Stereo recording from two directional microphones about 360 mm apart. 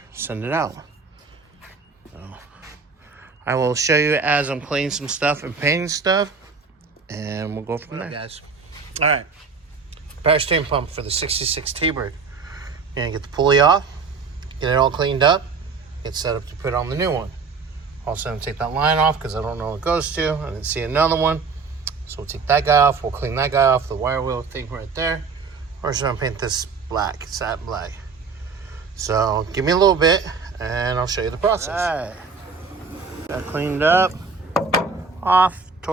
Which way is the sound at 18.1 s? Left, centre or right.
Centre.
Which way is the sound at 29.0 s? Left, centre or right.
Centre.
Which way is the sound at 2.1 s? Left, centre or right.
Centre.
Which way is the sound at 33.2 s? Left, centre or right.
Centre.